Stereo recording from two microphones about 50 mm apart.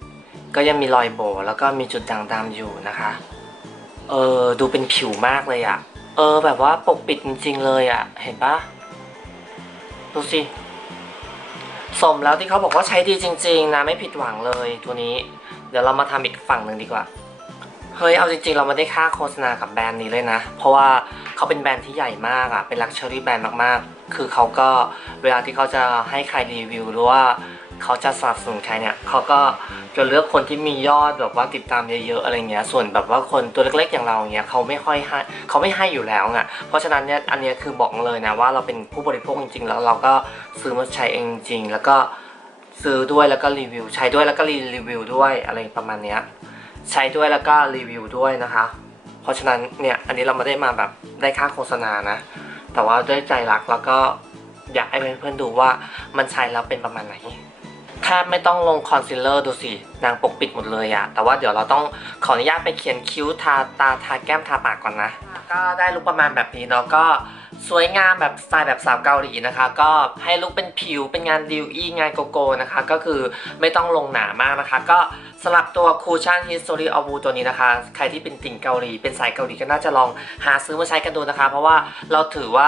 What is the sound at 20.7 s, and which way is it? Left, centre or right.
Speech, centre.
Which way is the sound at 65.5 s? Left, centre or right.
Centre.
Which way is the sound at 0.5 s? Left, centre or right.
Centre.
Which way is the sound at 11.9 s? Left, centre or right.
Centre.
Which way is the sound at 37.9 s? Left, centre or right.
Centre.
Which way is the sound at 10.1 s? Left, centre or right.
Centre.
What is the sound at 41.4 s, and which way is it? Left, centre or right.
Speech, centre.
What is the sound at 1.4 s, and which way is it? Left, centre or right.
Speech, centre.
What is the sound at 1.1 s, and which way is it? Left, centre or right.
Speech, centre.